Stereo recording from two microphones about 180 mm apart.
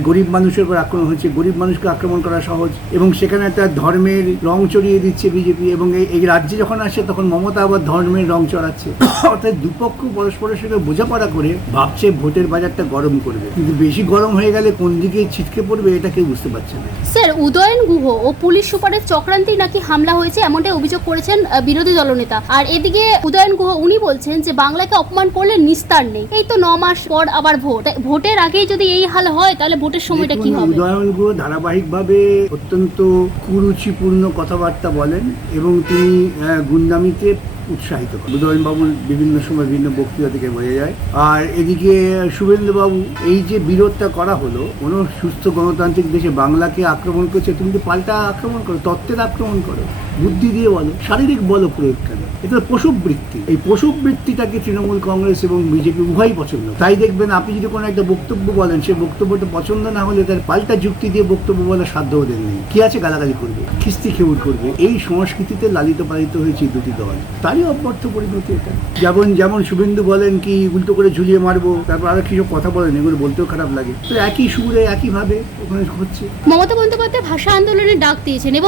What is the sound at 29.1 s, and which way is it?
Speech, 25° right (ahead or behind).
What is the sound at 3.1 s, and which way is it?
Speech, 5° right (ahead or behind).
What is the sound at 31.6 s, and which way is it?
A woman's voice, 5° right (ahead or behind).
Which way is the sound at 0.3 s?
10° right (ahead or behind).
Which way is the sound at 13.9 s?
10° right (ahead or behind).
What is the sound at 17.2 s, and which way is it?
Speech, 20° right (ahead or behind).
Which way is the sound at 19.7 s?
15° right (ahead or behind).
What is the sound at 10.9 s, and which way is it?
Speech, 10° right (ahead or behind).